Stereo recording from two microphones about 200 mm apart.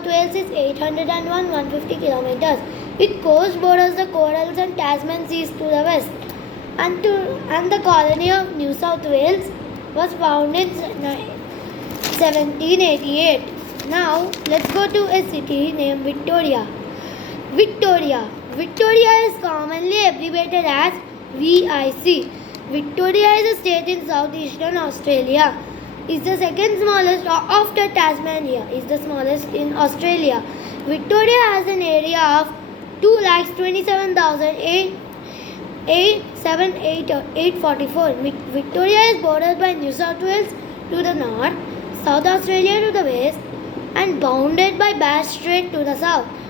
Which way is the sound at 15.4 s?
35° left (ahead or behind).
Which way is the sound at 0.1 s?
40° left (ahead or behind).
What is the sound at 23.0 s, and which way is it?
Speech, 5° right (ahead or behind).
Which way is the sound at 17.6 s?
35° left (ahead or behind).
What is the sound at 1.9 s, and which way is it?
A child's voice, 35° left (ahead or behind).